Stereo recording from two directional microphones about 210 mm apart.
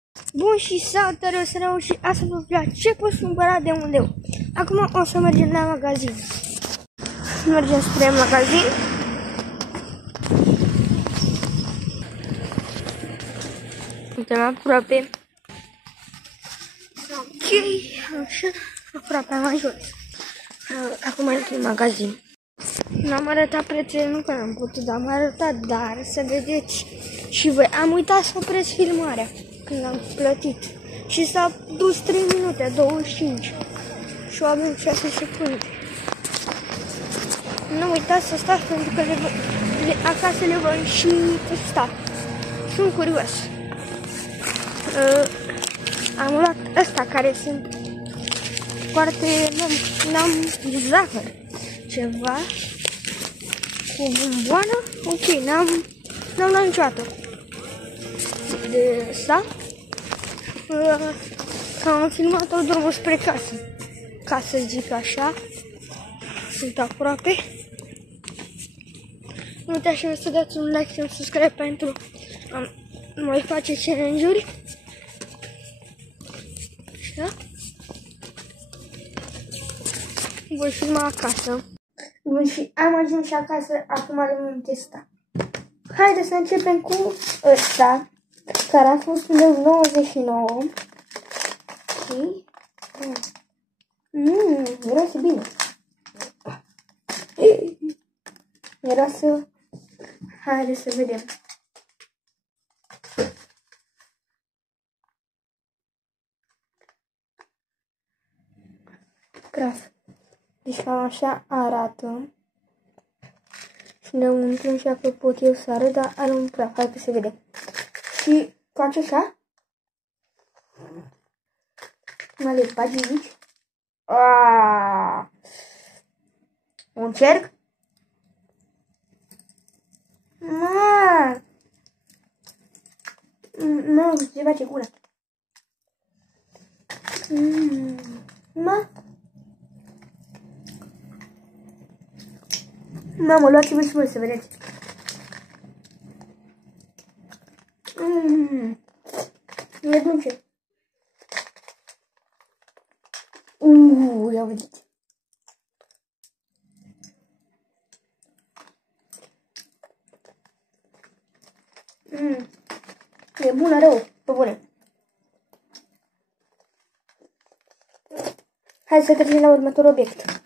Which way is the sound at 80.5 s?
Centre (ahead or behind).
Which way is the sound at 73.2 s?
10° left (ahead or behind).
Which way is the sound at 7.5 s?
5° right (ahead or behind).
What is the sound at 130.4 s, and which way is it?
Baby cry, 15° left (ahead or behind).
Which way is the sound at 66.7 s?
10° left (ahead or behind).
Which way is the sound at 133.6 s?
10° left (ahead or behind).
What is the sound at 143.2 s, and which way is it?
A woman's voice, 10° left (ahead or behind).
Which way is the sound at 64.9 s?
10° left (ahead or behind).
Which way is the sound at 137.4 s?
10° left (ahead or behind).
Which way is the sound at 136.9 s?
Centre (ahead or behind).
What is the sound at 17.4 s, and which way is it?
A child's voice, 5° left (ahead or behind).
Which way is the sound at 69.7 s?
5° left (ahead or behind).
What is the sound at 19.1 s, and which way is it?
Speech, 5° right (ahead or behind).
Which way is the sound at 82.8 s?
10° left (ahead or behind).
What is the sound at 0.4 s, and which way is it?
Speech, 5° left (ahead or behind).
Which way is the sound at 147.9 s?
15° left (ahead or behind).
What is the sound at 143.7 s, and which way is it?
Crumpling, 10° left (ahead or behind).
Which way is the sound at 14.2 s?
5° left (ahead or behind).